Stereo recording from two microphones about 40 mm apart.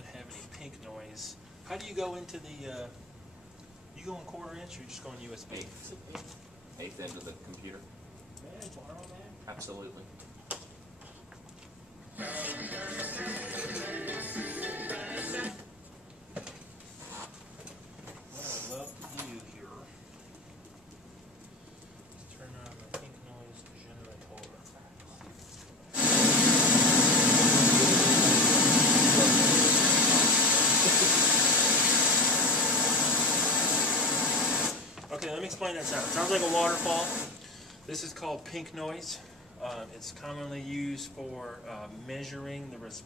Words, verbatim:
have any pink noise. How do you go into the, uh, you go in quarter inch or you just go in U S B? Eighth, eighth end of the computer. May I borrow that? Absolutely. What I'd love to do here is turn on the pink noise generator. Okay, let me explain that sound. It sounds like a waterfall. This is called pink noise. Um, it's commonly used for uh, measuring the res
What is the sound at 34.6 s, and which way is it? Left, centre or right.
Wood, centre.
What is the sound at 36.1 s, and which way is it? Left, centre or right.
Speech, centre.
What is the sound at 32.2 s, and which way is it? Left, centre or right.
Vehicle, right.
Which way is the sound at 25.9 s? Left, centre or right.
Right.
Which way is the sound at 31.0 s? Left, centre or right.
Right.